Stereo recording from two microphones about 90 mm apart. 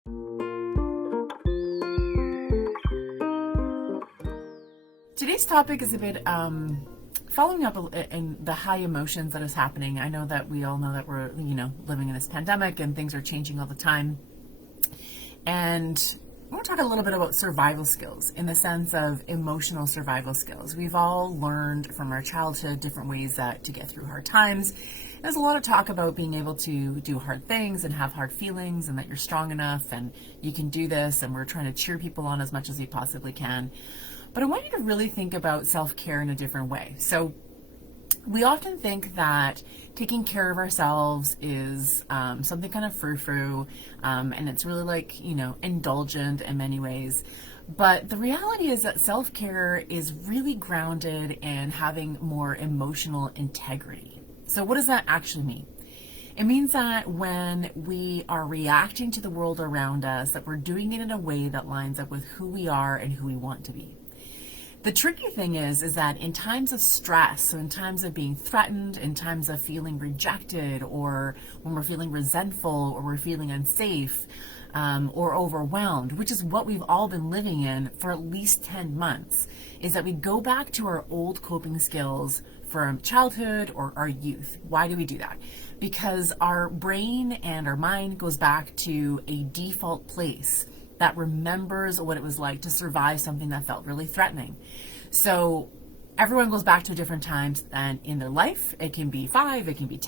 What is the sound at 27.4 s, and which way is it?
Speech, 25° right (ahead or behind).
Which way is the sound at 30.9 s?
35° right (ahead or behind).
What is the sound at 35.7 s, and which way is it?
Speech, 30° right (ahead or behind).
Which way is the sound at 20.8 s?
30° right (ahead or behind).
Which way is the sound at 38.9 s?
35° right (ahead or behind).